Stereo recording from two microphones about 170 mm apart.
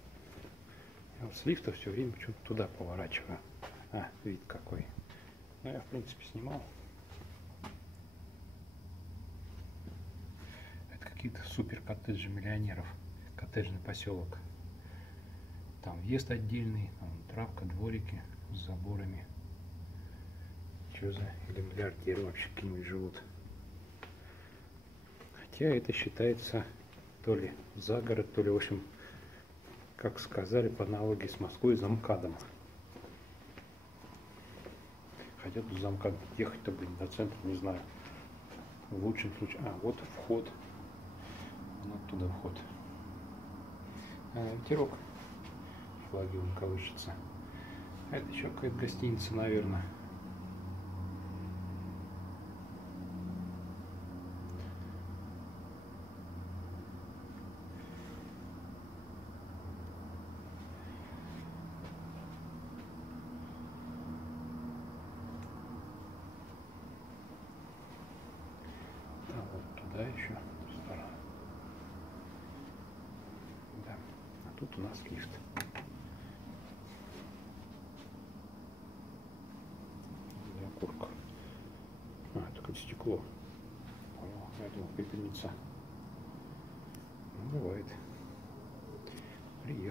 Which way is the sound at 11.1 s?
15° left (ahead or behind).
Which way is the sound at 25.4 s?
15° left (ahead or behind).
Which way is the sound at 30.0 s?
15° left (ahead or behind).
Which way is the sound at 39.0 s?
15° left (ahead or behind).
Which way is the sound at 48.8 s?
15° left (ahead or behind).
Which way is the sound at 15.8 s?
10° left (ahead or behind).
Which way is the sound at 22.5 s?
15° left (ahead or behind).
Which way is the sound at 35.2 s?
15° left (ahead or behind).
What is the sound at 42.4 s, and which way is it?
Speech, 10° left (ahead or behind).